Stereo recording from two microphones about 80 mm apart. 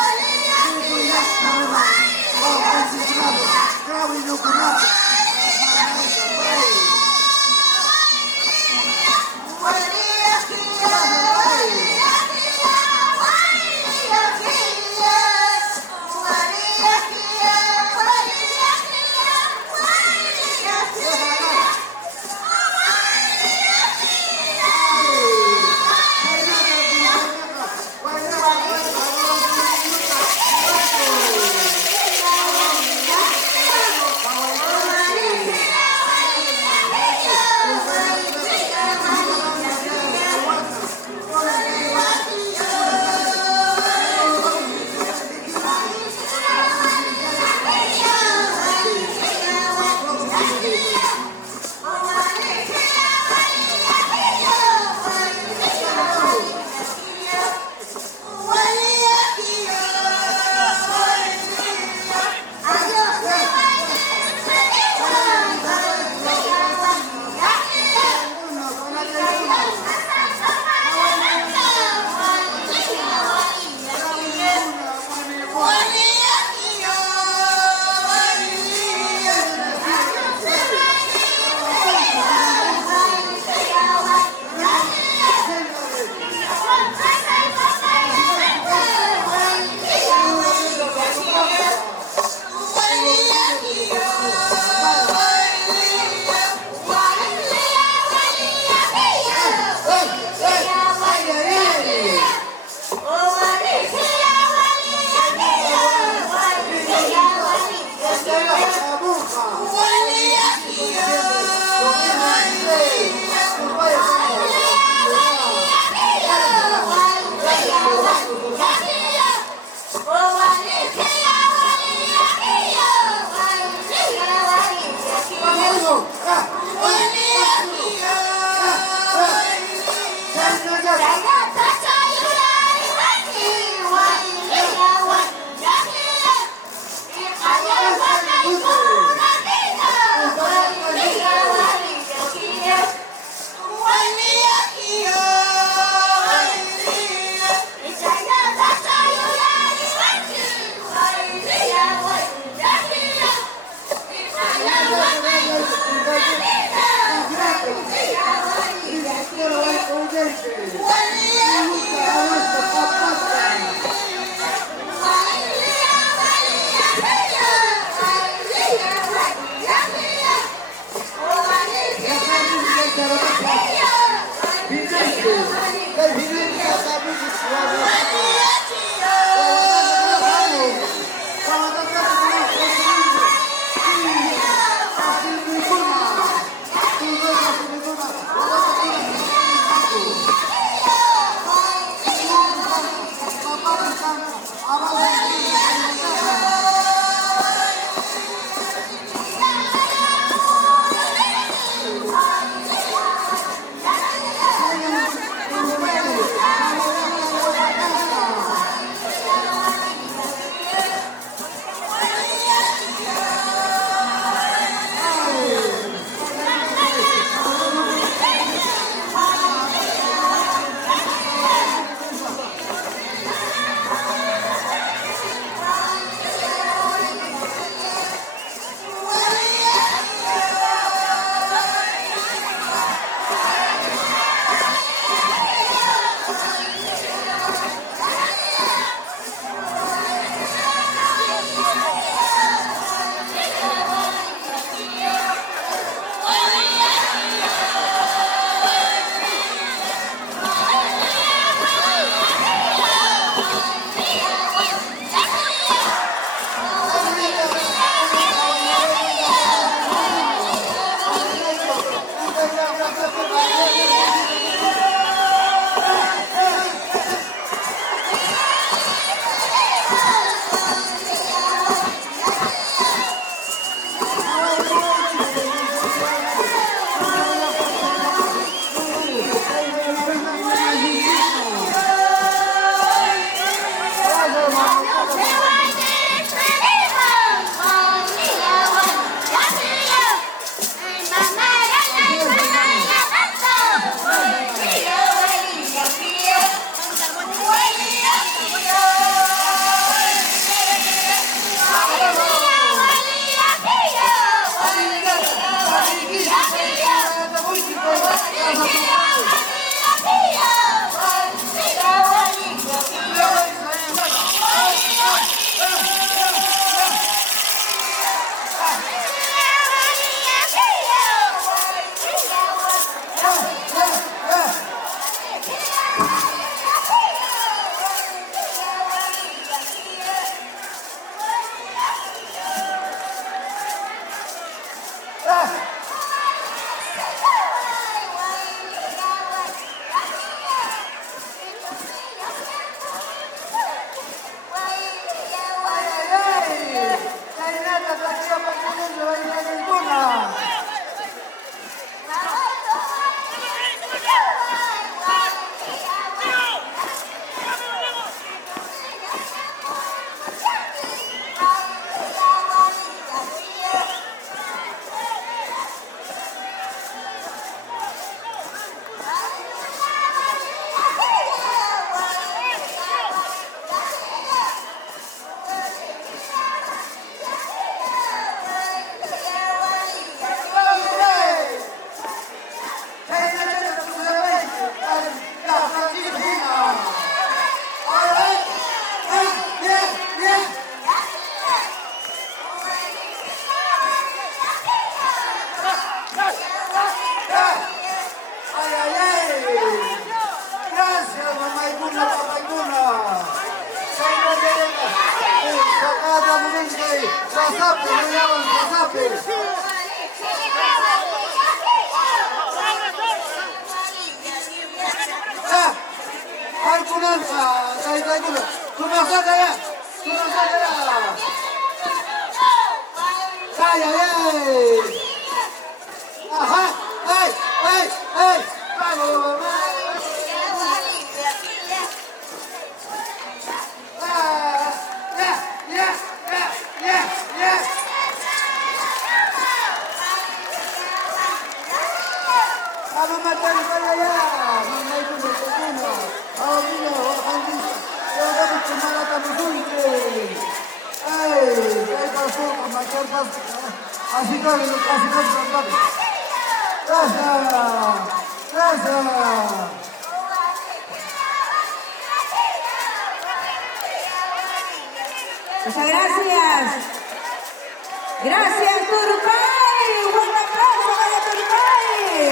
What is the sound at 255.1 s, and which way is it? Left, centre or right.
Crowd, centre.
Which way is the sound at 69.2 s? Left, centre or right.
Right.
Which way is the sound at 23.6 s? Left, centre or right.
Right.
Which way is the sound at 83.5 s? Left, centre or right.
Right.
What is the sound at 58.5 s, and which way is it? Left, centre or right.
Child singing, right.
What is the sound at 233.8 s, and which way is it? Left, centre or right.
Children shouting, right.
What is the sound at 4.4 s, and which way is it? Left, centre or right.
Children shouting, right.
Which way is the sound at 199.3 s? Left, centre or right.
Right.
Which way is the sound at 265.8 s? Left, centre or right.
Right.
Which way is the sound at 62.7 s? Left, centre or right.
Right.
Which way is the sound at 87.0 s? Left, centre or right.
Right.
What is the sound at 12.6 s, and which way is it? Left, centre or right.
Music, right.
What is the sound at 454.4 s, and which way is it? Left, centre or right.
Speech, left.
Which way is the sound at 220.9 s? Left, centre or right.
Right.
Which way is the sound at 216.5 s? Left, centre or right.
Right.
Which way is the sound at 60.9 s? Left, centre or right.
Right.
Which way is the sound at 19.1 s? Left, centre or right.
Right.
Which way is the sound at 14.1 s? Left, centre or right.
Right.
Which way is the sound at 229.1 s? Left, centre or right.
Right.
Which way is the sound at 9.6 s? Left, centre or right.
Right.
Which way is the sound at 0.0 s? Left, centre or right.
Right.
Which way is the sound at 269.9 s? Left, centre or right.
Right.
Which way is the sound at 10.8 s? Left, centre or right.
Right.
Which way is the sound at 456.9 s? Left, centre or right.
Left.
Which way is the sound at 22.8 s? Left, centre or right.
Right.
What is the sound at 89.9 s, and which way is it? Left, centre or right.
Music, right.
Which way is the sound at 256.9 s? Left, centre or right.
Centre.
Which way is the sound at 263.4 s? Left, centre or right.
Right.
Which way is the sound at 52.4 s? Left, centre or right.
Right.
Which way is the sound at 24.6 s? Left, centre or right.
Right.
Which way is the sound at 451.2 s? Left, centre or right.
Left.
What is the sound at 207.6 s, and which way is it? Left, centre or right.
Music, right.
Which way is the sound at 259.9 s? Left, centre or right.
Centre.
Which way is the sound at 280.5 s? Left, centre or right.
Right.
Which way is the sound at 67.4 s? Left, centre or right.
Right.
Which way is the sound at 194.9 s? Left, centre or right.
Right.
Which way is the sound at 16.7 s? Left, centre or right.
Right.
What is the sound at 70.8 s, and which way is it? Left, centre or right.
Music, right.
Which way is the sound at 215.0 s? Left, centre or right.
Right.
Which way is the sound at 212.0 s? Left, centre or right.
Right.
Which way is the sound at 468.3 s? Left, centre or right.
Left.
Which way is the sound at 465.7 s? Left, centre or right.
Left.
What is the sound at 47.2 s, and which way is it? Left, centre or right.
Children playing, right.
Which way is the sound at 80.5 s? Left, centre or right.
Right.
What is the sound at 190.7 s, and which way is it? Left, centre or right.
Music, right.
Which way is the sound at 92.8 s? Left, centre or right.
Right.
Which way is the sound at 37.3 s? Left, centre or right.
Right.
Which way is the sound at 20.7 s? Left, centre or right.
Right.